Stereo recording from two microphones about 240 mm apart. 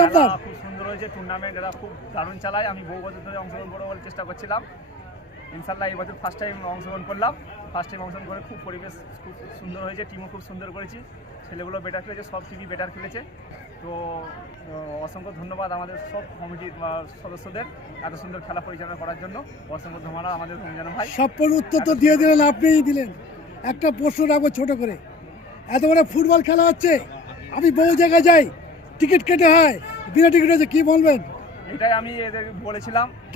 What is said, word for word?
খুব সুন্দর হয়েছে টুর্নামেন্ট, এরা খুব দারুণ চালায়। আমি বহু বছর ধরে অংশগ্রহণ করার চেষ্টা করছিলাম, ইনশাল্লাহ এই বছর ফার্স্ট টাইম অংশগ্রহণ করলাম। ফার্স্ট টাইম অংশগ্রহণ করে খুব পরিবেশ খুব সুন্দর হয়েছে, টিমও খুব সুন্দর করেছি, ছেলেগুলো বেটার খেলেছে, সব টিমই বেটার খেলেছে। তো অসংখ্য ধন্যবাদ আমাদের সব কমিটির সদস্যদের এত সুন্দর খেলা পরিচালনা করার জন্য। অসংখ্য ধন্যবাদ আমাদের রমজান ভাই। সব উত্তর তো দিয়ে দিলেন, আপনিই দিলেন। একটা প্রশ্ন রাখবো ছোট করে, এত বড় ফুটবল খেলা হচ্ছে, আমি বহু জায়গায় যাই, টিকিট কেটে হয়, বিনা টিকিট আছে, কি বলবেন? এটাই আমি এদের বলেছিলাম।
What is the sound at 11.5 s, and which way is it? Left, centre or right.
Speech, centre.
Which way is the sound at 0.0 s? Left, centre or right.
Left.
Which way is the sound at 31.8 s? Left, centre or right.
Centre.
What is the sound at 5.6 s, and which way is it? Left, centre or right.
Speech, centre.